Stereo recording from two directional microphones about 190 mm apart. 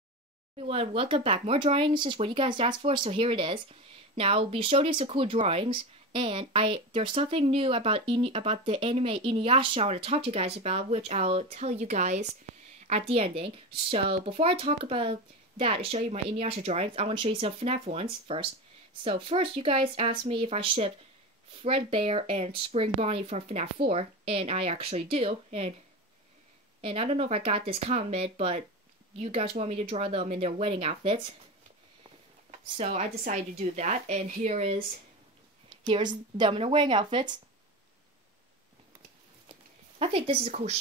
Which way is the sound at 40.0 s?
30° right (ahead or behind).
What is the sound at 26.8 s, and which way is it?
Speech, 30° right (ahead or behind).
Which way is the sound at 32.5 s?
35° right (ahead or behind).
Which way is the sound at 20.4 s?
30° right (ahead or behind).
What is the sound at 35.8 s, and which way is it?
A woman's voice, 25° right (ahead or behind).